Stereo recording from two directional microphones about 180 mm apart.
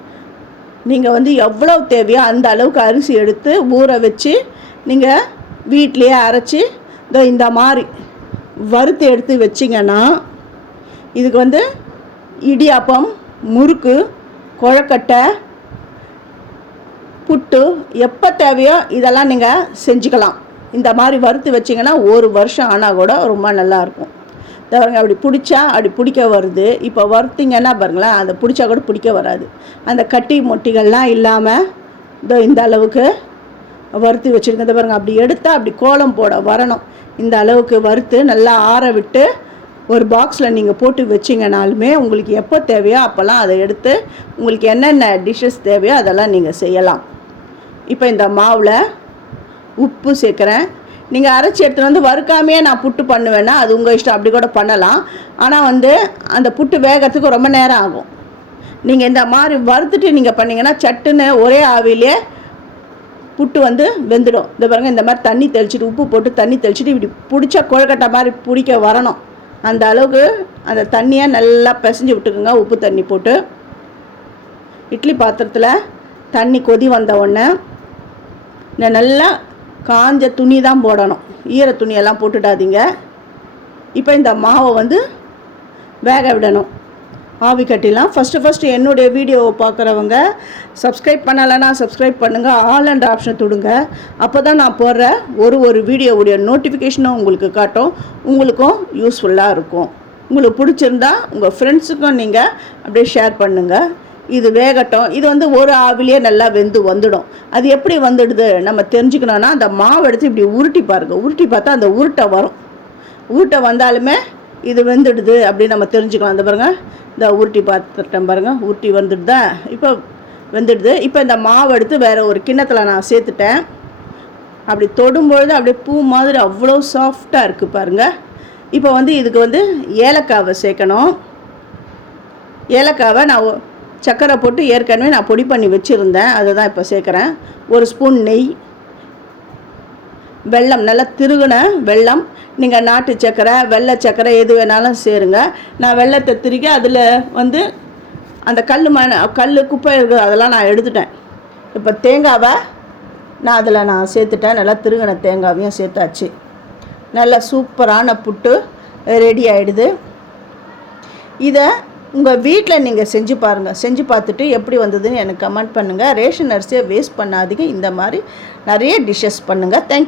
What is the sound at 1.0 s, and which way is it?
A woman's voice, 35° left (ahead or behind).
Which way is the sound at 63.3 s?
40° left (ahead or behind).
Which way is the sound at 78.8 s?
40° left (ahead or behind).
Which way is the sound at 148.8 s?
40° left (ahead or behind).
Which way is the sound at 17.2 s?
35° left (ahead or behind).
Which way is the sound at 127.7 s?
40° left (ahead or behind).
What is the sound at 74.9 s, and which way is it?
A woman's voice, 35° left (ahead or behind).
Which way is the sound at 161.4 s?
20° left (ahead or behind).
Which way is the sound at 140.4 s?
40° left (ahead or behind).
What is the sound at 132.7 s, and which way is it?
A woman's voice, 45° left (ahead or behind).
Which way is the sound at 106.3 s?
40° left (ahead or behind).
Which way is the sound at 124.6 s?
40° left (ahead or behind).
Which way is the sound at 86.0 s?
40° left (ahead or behind).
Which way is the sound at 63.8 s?
35° left (ahead or behind).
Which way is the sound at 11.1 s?
30° left (ahead or behind).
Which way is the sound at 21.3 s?
35° left (ahead or behind).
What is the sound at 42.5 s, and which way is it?
A woman's voice, 35° left (ahead or behind).